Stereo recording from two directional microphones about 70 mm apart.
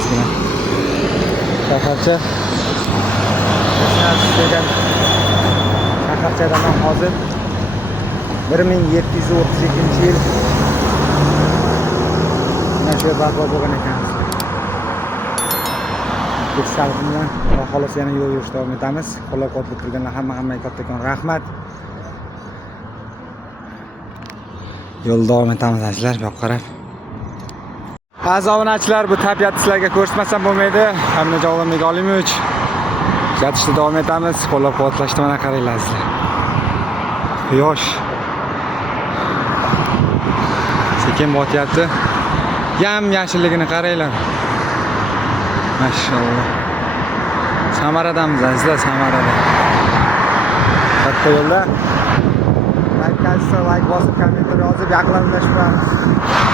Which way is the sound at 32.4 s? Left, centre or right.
Centre.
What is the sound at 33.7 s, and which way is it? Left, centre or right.
Speech, centre.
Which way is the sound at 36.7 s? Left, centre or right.
Centre.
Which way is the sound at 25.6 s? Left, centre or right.
Left.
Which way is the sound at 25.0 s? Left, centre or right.
Left.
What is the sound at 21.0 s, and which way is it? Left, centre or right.
Speech, centre.